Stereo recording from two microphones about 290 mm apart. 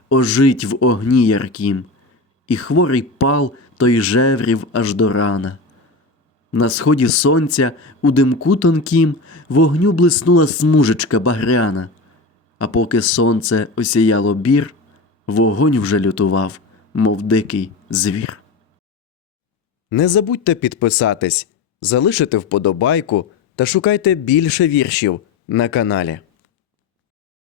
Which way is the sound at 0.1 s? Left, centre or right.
Left.